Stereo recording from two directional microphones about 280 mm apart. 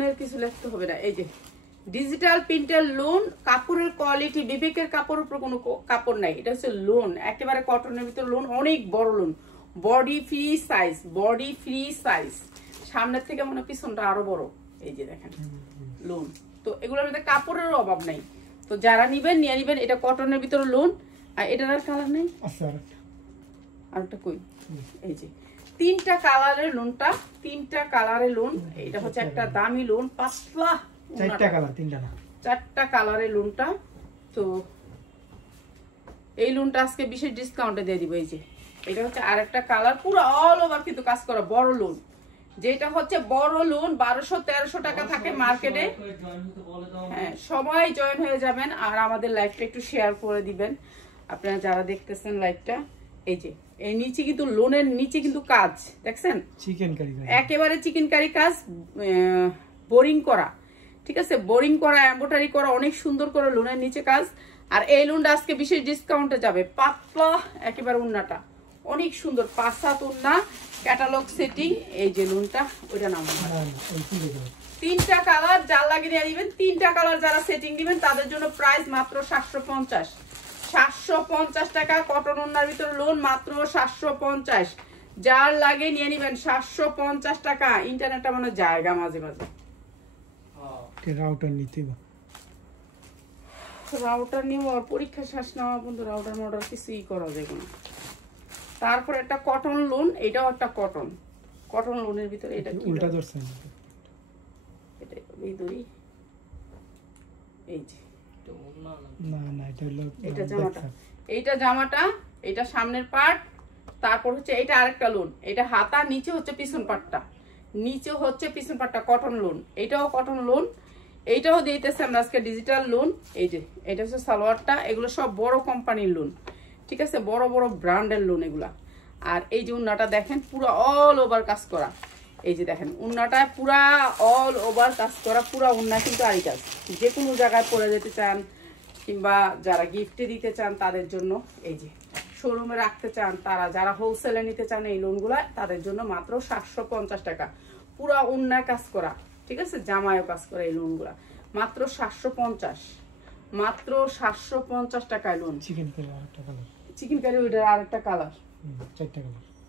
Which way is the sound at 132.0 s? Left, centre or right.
Centre.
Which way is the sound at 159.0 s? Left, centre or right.
Right.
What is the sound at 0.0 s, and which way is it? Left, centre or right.
A woman's voice, centre.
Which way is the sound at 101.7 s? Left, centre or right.
Centre.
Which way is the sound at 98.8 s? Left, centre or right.
Centre.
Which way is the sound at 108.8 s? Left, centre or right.
Right.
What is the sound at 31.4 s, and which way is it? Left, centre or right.
A woman's voice, right.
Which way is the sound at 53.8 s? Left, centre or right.
Centre.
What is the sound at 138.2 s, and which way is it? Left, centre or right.
A woman's voice, centre.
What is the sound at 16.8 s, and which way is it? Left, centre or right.
A woman's voice, centre.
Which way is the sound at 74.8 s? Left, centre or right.
Centre.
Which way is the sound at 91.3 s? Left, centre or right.
Right.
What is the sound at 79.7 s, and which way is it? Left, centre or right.
A woman's voice, centre.